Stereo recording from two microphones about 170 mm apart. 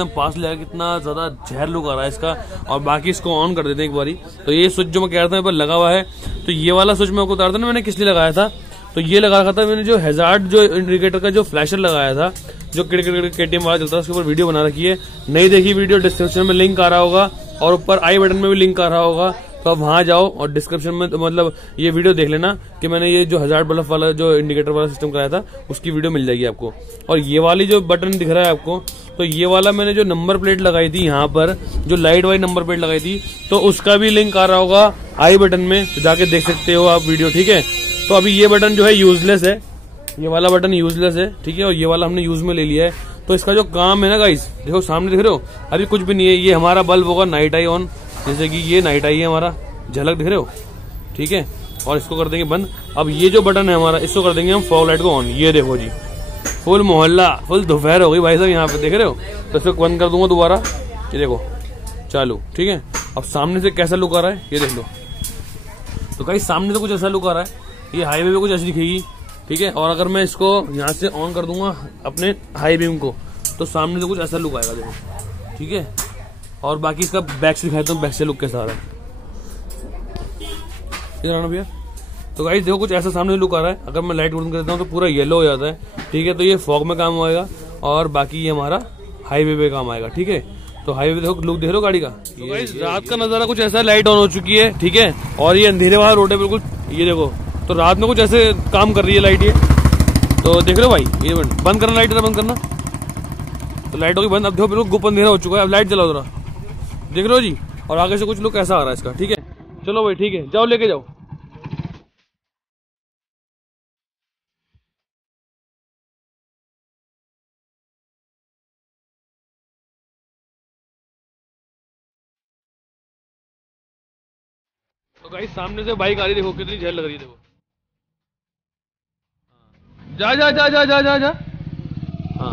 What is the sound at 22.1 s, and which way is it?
A man's voice, 10° right (ahead or behind).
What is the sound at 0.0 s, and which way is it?
A man's voice, 5° right (ahead or behind).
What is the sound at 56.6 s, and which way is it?
Speech, 10° right (ahead or behind).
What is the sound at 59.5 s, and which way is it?
A man's voice, 10° left (ahead or behind).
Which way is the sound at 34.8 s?
15° right (ahead or behind).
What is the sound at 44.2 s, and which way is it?
A man's voice, 10° right (ahead or behind).